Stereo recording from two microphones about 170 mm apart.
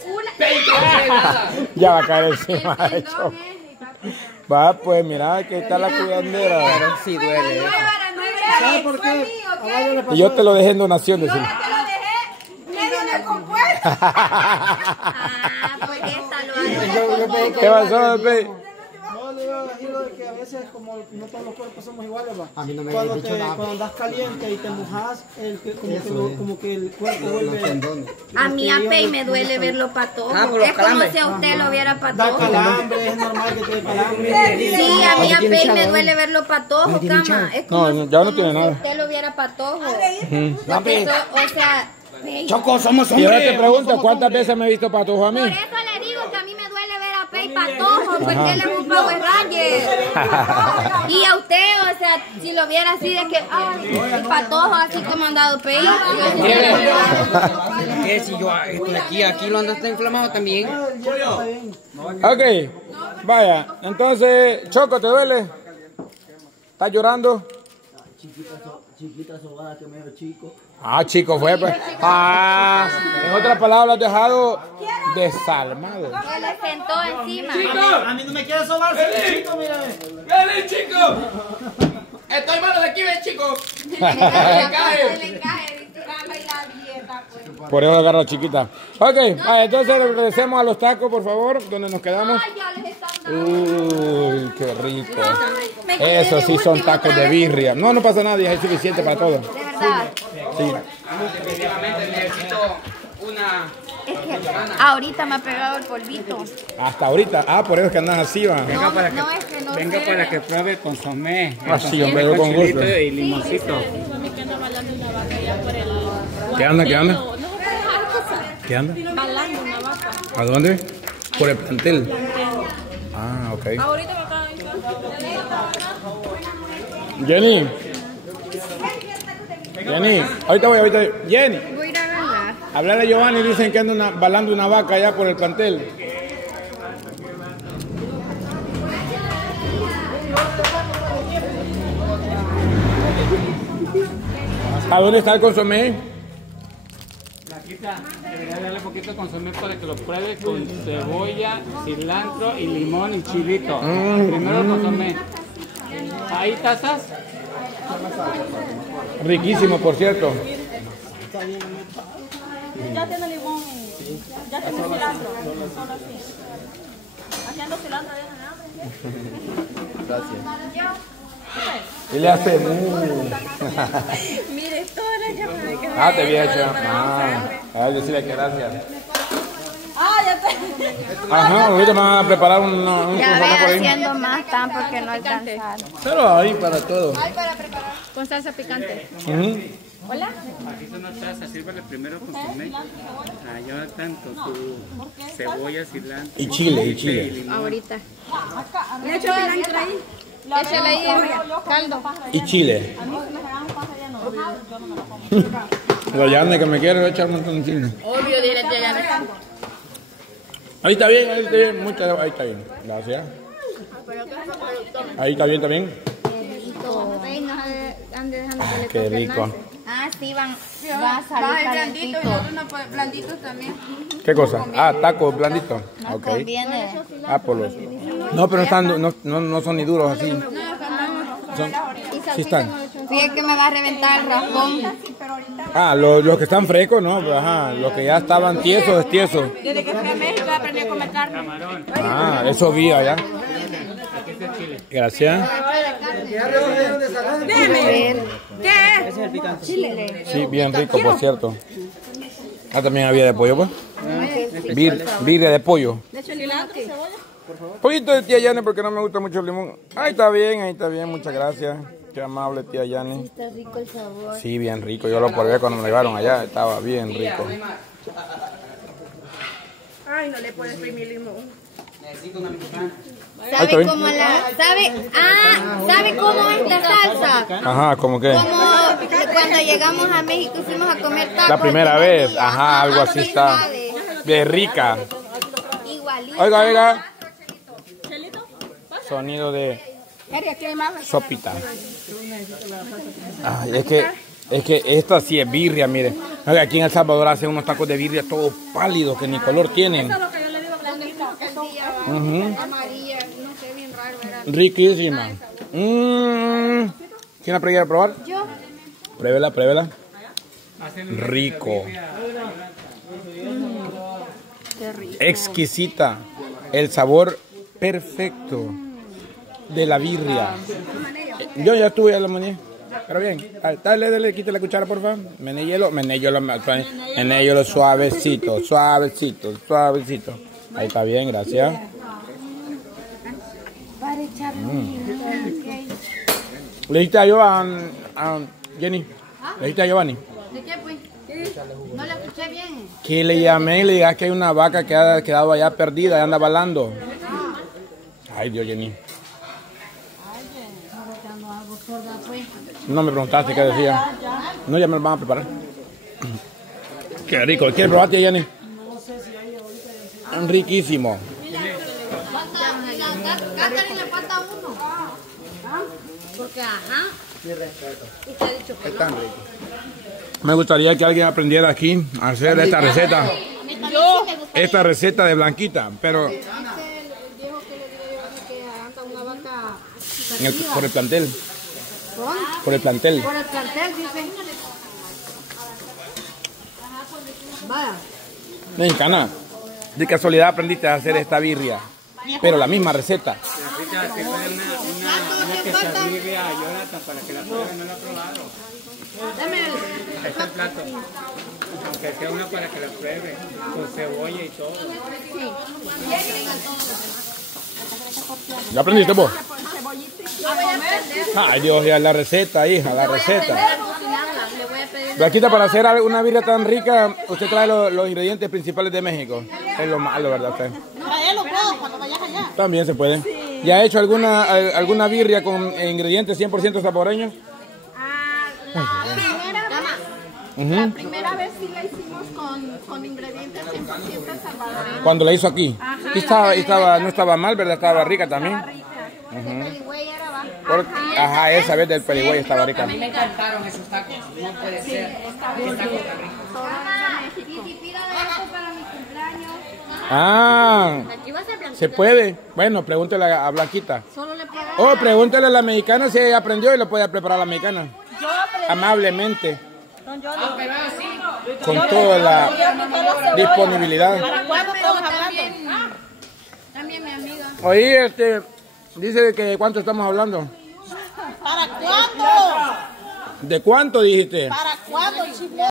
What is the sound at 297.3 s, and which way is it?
Speech, 10° right (ahead or behind).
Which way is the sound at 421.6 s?
25° right (ahead or behind).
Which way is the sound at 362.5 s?
45° left (ahead or behind).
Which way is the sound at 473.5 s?
35° right (ahead or behind).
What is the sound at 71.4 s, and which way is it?
Speech, 20° right (ahead or behind).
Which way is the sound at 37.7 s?
30° right (ahead or behind).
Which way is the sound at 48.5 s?
15° right (ahead or behind).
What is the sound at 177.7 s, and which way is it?
A man's voice, 30° right (ahead or behind).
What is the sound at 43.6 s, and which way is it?
Speech, 50° right (ahead or behind).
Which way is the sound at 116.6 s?
85° right.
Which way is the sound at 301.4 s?
45° right (ahead or behind).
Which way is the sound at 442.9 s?
75° right (ahead or behind).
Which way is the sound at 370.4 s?
30° right (ahead or behind).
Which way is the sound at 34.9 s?
90° right.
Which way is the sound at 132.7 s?
45° right (ahead or behind).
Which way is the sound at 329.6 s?
15° right (ahead or behind).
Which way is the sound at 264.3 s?
15° left (ahead or behind).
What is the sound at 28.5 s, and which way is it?
Speech, 90° right.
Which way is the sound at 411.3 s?
30° right (ahead or behind).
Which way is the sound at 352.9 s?
25° right (ahead or behind).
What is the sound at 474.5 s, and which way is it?
A man's voice, 20° right (ahead or behind).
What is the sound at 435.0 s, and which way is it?
Speech, 35° right (ahead or behind).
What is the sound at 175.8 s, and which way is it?
Speech, 60° right (ahead or behind).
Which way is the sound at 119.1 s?
25° right (ahead or behind).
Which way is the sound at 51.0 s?
90° right.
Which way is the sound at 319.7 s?
30° right (ahead or behind).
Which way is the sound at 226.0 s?
40° left (ahead or behind).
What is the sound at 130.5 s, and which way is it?
A man's voice, 35° right (ahead or behind).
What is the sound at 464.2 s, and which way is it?
Speech, 10° right (ahead or behind).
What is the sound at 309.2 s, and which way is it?
Speech, 30° right (ahead or behind).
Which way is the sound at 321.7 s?
40° right (ahead or behind).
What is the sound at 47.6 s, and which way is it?
Chatter, 15° right (ahead or behind).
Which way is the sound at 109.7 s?
90° right.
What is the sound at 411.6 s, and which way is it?
Speech, 45° right (ahead or behind).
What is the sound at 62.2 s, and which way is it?
A woman's voice, 25° right (ahead or behind).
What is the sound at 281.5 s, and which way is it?
Speech, 10° left (ahead or behind).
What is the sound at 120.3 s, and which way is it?
Speech, 90° right.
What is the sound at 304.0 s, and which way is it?
Speech, 45° right (ahead or behind).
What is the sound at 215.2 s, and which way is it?
A man's voice, 35° right (ahead or behind).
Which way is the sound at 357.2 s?
60° right (ahead or behind).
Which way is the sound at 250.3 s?
50° right (ahead or behind).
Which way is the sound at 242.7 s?
45° left (ahead or behind).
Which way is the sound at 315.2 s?
20° right (ahead or behind).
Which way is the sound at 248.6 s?
45° left (ahead or behind).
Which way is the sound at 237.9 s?
30° right (ahead or behind).